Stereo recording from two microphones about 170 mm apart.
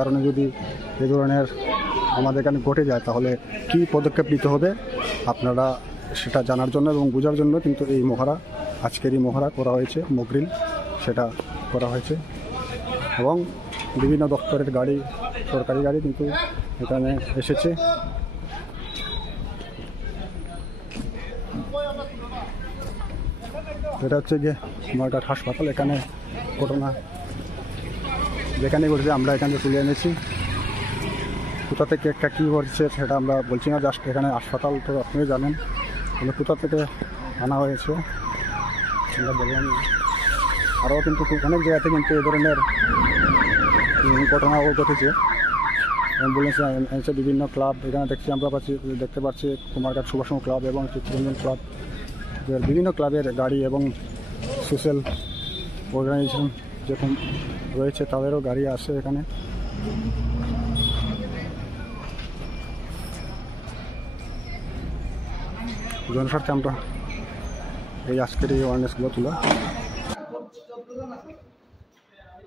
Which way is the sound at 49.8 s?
10° left (ahead or behind).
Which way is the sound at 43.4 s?
85° left.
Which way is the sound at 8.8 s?
15° left (ahead or behind).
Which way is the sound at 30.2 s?
65° right (ahead or behind).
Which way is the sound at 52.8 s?
5° left (ahead or behind).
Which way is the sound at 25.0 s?
10° left (ahead or behind).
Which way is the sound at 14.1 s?
10° right (ahead or behind).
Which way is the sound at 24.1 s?
20° left (ahead or behind).